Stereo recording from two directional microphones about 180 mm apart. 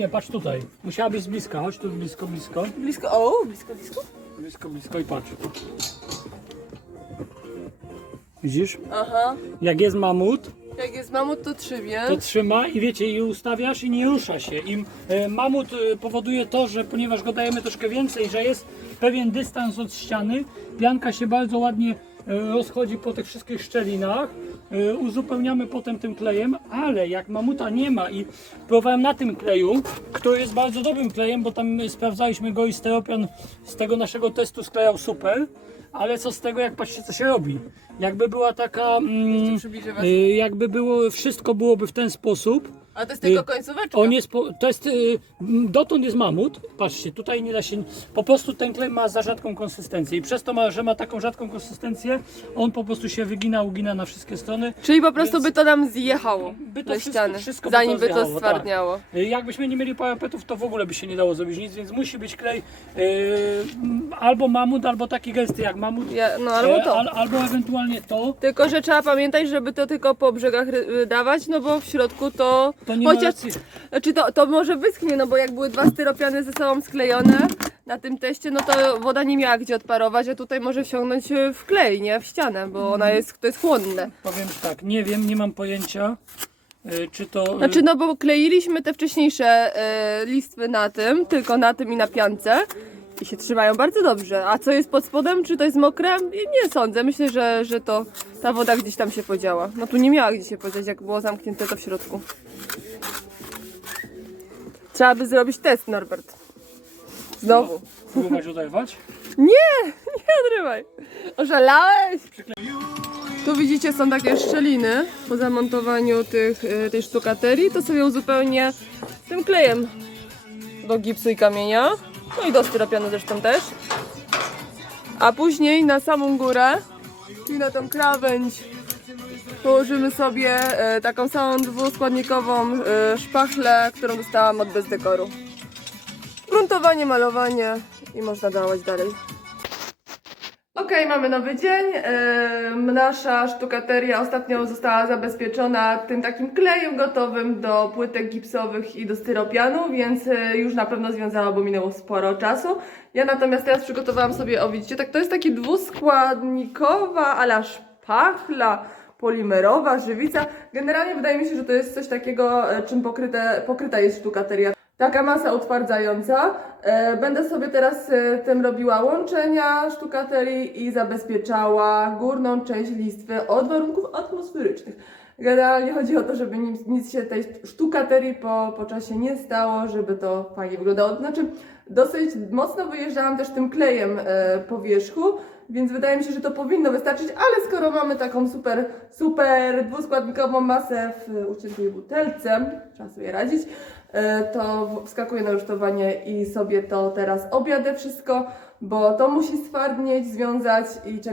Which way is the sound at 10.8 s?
Centre (ahead or behind).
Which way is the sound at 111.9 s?
10° left (ahead or behind).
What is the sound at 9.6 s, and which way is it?
Speech, 15° right (ahead or behind).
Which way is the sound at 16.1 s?
35° right (ahead or behind).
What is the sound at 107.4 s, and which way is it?
Speech, 15° right (ahead or behind).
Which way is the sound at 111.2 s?
25° right (ahead or behind).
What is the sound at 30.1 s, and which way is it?
Speech, 15° right (ahead or behind).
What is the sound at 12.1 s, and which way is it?
Speech, 45° right (ahead or behind).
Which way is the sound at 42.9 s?
Centre (ahead or behind).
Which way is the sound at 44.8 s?
25° right (ahead or behind).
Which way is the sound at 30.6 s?
35° right (ahead or behind).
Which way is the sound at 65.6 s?
10° left (ahead or behind).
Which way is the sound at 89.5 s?
5° right (ahead or behind).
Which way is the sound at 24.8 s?
Centre (ahead or behind).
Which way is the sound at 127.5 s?
15° left (ahead or behind).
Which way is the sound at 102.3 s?
Centre (ahead or behind).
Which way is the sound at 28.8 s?
10° left (ahead or behind).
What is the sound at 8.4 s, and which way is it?
Speech, 15° right (ahead or behind).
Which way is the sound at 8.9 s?
5° left (ahead or behind).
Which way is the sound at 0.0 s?
15° right (ahead or behind).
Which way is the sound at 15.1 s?
5° left (ahead or behind).